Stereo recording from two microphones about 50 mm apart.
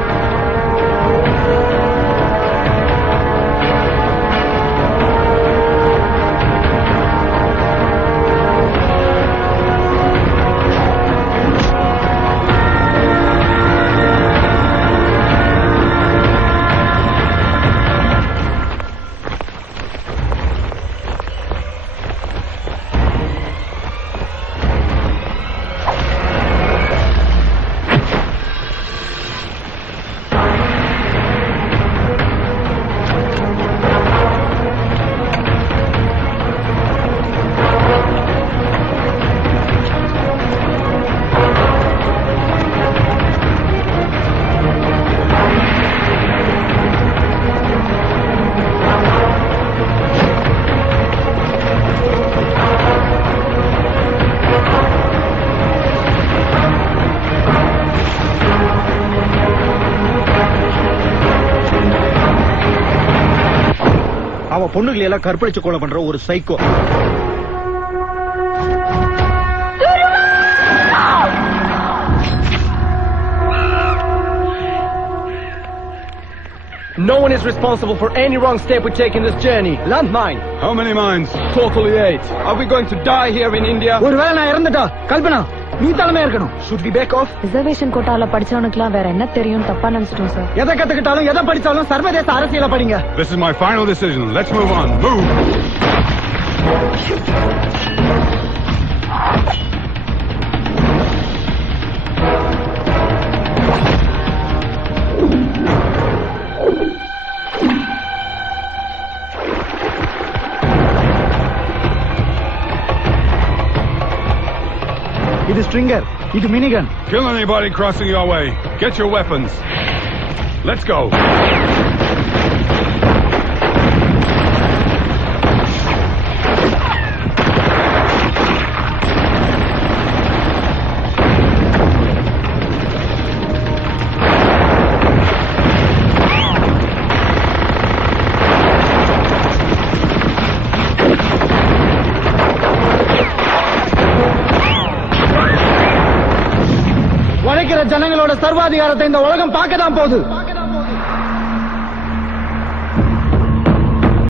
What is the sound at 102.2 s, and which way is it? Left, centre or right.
Music, right.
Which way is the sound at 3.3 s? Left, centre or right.
Right.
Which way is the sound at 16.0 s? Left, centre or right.
Right.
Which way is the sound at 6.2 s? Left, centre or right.
Right.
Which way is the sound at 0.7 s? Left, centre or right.
Right.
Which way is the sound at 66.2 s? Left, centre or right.
Right.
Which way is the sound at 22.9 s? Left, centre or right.
Right.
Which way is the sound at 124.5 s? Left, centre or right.
Right.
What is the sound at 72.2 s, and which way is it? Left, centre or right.
Music, right.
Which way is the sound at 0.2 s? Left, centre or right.
Right.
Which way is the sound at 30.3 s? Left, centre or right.
Right.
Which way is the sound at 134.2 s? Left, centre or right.
Right.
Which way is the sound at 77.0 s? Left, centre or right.
Right.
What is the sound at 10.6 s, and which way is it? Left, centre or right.
Music, right.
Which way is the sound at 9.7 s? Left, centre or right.
Right.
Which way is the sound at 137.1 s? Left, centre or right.
Right.